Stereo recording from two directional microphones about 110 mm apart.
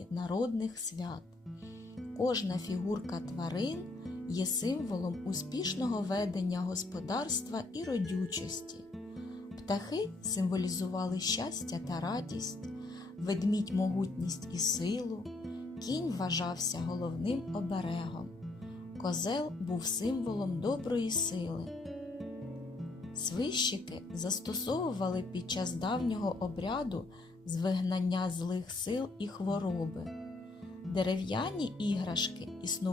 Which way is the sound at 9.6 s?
40° left (ahead or behind).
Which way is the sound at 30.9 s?
45° left (ahead or behind).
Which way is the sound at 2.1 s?
35° left (ahead or behind).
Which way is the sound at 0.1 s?
40° left (ahead or behind).